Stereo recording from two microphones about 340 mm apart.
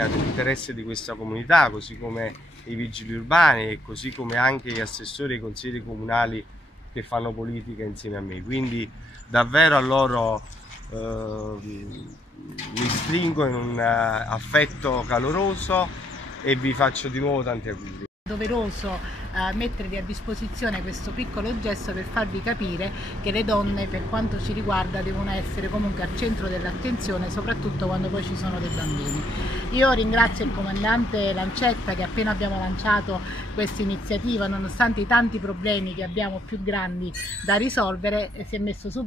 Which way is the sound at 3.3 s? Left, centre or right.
Centre.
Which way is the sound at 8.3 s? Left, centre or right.
Left.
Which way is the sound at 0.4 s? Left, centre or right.
Centre.